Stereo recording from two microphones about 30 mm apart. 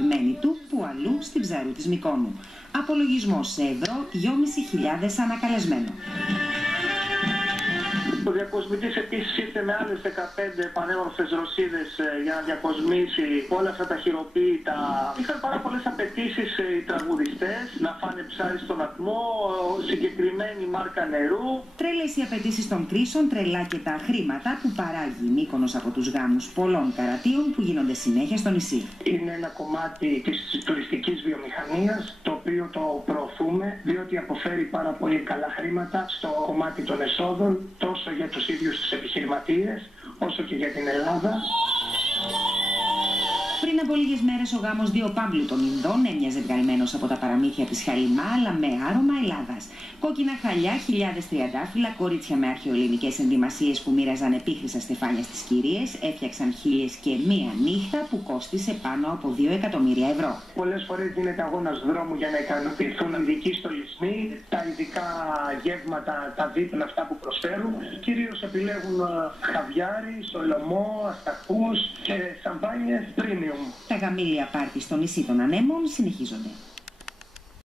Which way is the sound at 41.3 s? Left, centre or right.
Centre.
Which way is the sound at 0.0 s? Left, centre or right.
Centre.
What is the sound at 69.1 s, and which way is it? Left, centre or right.
Speech, centre.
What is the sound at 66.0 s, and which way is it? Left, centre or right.
Speech, centre.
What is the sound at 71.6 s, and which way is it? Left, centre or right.
Speech, centre.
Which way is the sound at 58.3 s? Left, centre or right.
Centre.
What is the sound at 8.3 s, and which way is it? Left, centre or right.
Speech, centre.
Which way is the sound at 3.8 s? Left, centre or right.
Centre.